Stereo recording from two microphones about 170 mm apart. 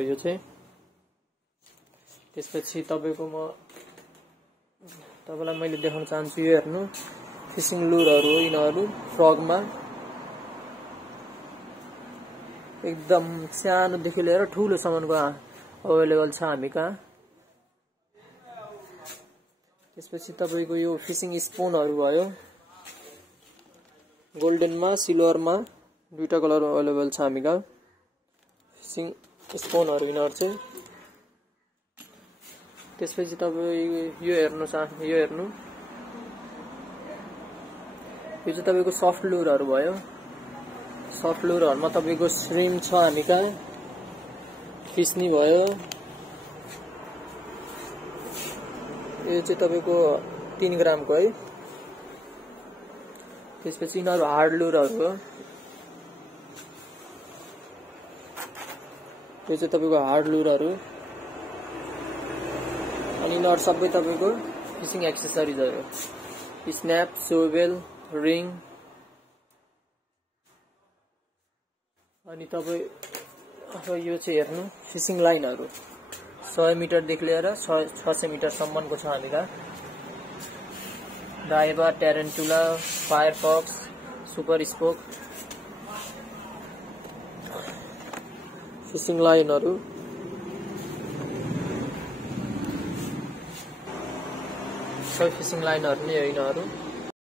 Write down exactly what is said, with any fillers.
यो चाहिँ त्यसपछि तपाईको म तपाईलाई मैले देखाउन चाहन्छु यो हेर्नु फिशिङ लुरहरु हो यिनीहरु फ्रगमा एकदम सानो देखि लिएर ठूलो सम्मको अवेलेबल छ हामी कहाँ त्यसपछि तपाईको यो फिशिङ स्पुनहरु भयो गोल्डनमा सिल्भरमा दुईटा कलर अवेलेबल छ हामी कहाँ फिशिङ स्पुनहरु यिनीहरु चाहिँ त्यसपछि तपाई यो हेर्नु यो हेर्नु यो चाहिँ तपाईको सफ्ट लुरहरु भयो सफ्ट लुरहरुमा तपाईको श्रिम छ हामी कहाँ फिस्नी भयो यो चाहिँ तपाईको तीन ग्राम को है त्यसपछि यिनीहरु हार्ड लुरहरु हो यो चाहिँ तपाईको हार्ड लुरहरु अनि यिनीहरु सबै तपाईको फिशिङ एक्सेसरिजहरु स्न्याप सोबेल रिङ अनि तपाई यो चाहिँ हेर्नु फिशिङ लाइनहरु सौ मिटर देखि लिएर छ सय मिटर सम्मको छ हामीका डाइभा टेरेन्टुला फायरफक्स सुपर स्पोक फिशिङ लाइनहरु सबै फिशिङ लाइनहरु नै हो यिनीहरु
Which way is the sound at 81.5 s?
10° right (ahead or behind).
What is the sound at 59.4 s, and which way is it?
Speech, 20° right (ahead or behind).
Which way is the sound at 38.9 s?
10° right (ahead or behind).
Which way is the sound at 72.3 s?
10° right (ahead or behind).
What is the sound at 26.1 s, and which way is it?
Speech, 10° right (ahead or behind).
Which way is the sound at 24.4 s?
30° right (ahead or behind).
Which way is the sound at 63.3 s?
20° right (ahead or behind).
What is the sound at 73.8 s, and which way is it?
Speech, 5° right (ahead or behind).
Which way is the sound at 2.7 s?
Centre (ahead or behind).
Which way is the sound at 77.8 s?
15° right (ahead or behind).